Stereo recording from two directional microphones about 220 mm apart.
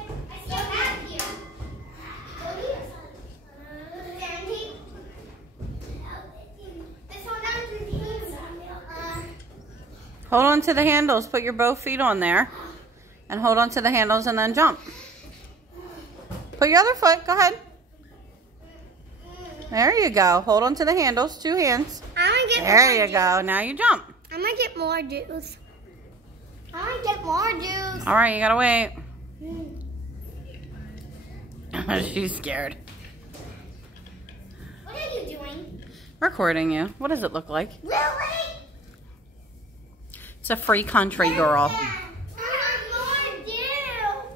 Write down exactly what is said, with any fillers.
Hold on to the handles. Put your both feet on there. And hold on to the handles and then jump. Put your other foot. Go ahead. There you go. Hold on to the handles. Two hands. I'm gonna get there more you juice. Go. Now you jump. I'm going to get more juice. I'm going to get more juice. All right. You got to wait. Mm. She's scared. What are you doing? Recording you. What does it look like? Really? It's a free country girl.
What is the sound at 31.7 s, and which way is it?
Speech, 5° right (ahead or behind).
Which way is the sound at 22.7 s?
15° right (ahead or behind).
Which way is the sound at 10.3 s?
10° right (ahead or behind).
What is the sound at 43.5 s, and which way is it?
Child singing, 20° right (ahead or behind).